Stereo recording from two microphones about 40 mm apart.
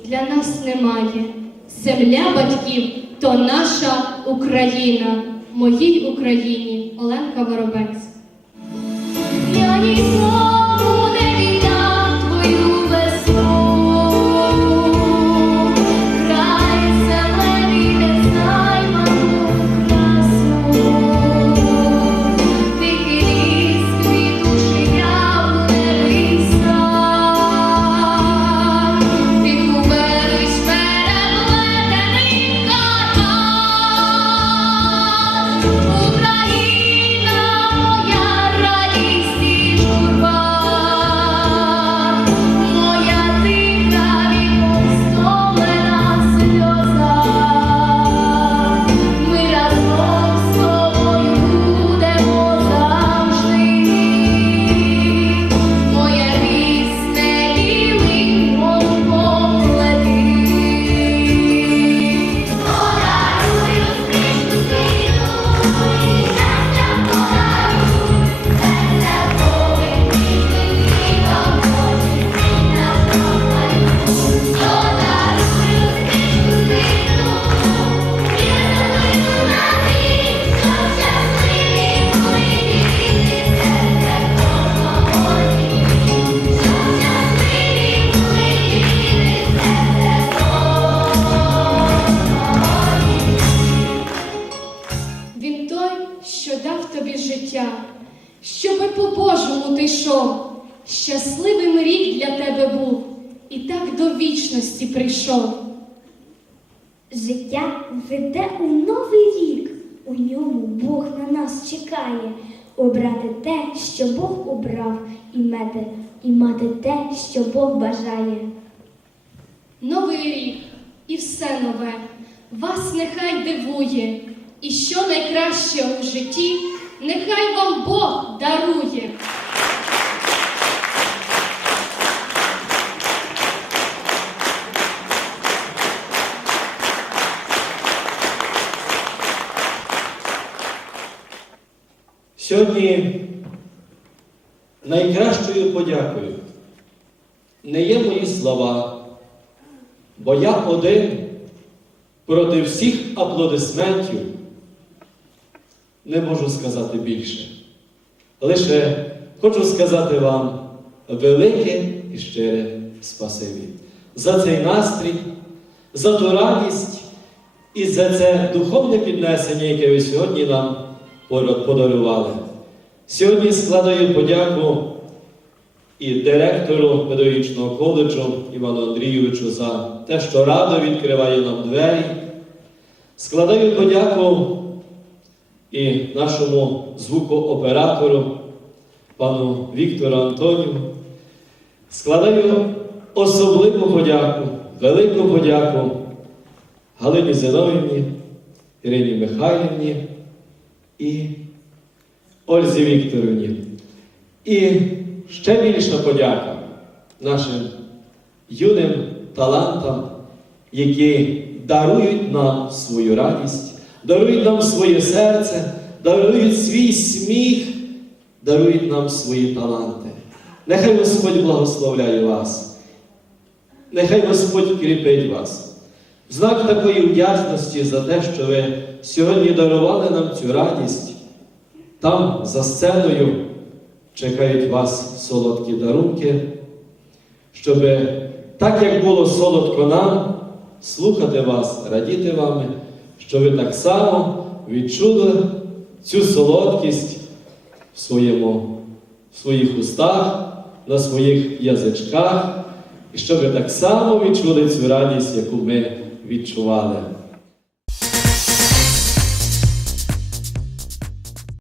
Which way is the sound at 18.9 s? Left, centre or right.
Left.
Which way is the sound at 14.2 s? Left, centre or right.
Left.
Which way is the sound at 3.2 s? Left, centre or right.
Left.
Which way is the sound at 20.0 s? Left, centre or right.
Left.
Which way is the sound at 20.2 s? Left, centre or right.
Centre.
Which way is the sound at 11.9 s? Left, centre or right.
Centre.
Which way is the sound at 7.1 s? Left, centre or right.
Centre.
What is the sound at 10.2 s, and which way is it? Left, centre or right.
Music, left.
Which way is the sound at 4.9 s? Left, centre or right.
Centre.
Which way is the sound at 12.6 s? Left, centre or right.
Left.